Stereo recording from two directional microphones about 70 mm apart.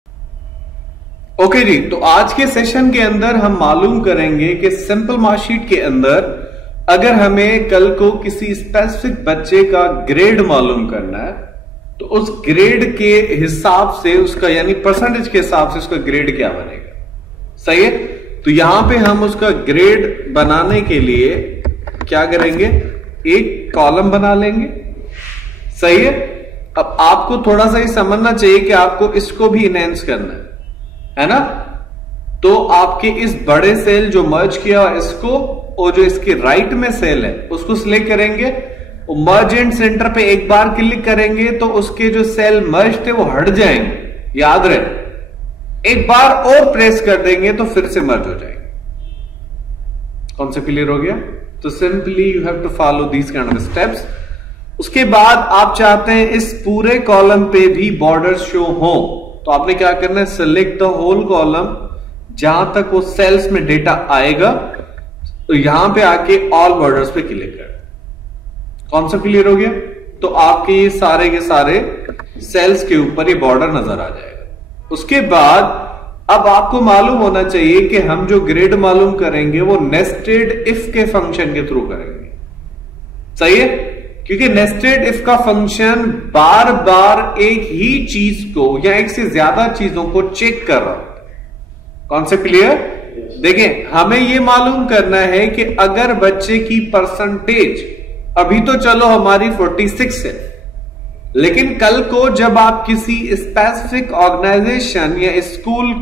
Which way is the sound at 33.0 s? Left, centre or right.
Centre.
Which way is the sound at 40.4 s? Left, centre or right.
Left.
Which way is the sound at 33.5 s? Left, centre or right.
Centre.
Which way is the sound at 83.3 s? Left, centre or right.
Centre.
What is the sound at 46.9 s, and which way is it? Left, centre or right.
A man's voice, centre.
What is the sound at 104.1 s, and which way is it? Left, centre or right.
A man's voice, left.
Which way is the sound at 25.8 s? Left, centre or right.
Centre.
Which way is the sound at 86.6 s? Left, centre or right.
Centre.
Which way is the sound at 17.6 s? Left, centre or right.
Centre.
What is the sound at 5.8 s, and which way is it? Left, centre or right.
A man's voice, centre.